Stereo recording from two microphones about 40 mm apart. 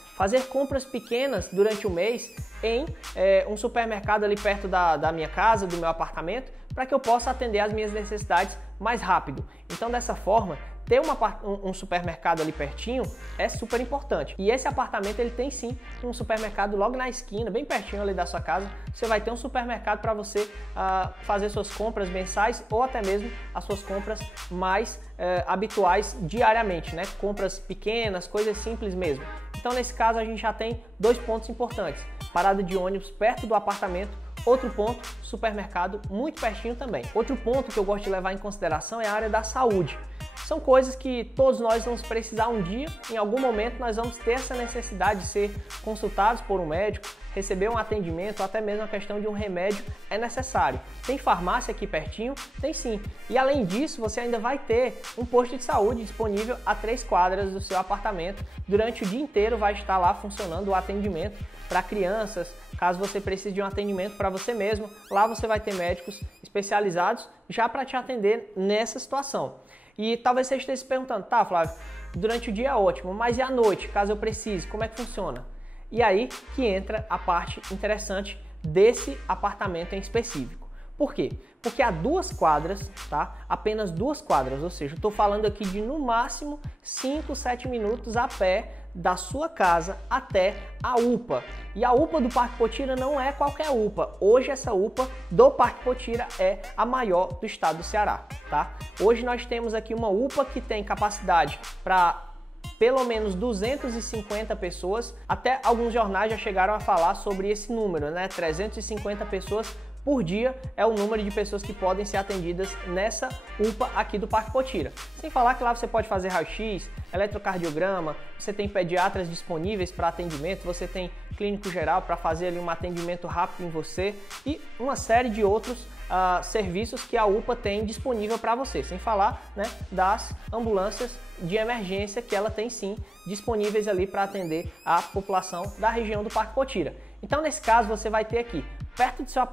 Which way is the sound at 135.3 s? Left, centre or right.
Right.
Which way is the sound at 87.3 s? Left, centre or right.
Right.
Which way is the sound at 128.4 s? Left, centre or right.
Right.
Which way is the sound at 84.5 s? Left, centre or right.
Right.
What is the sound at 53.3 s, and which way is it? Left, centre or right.
Speech, right.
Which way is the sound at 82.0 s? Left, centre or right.
Right.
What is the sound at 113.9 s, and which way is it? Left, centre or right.
Speech, right.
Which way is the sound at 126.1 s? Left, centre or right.
Right.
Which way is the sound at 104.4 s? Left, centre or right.
Right.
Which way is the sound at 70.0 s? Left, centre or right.
Right.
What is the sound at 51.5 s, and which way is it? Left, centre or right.
Speech, right.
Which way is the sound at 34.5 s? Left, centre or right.
Right.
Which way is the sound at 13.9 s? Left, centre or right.
Right.